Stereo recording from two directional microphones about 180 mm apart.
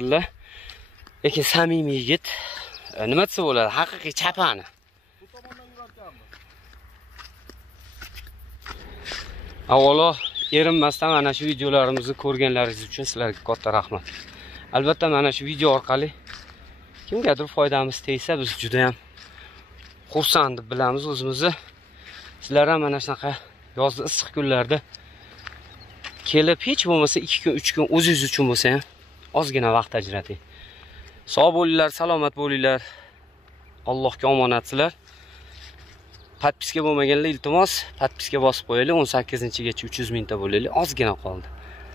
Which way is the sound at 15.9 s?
5° right (ahead or behind).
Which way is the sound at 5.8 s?
30° left (ahead or behind).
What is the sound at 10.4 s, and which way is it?
Speech, centre (ahead or behind).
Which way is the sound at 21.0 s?
5° right (ahead or behind).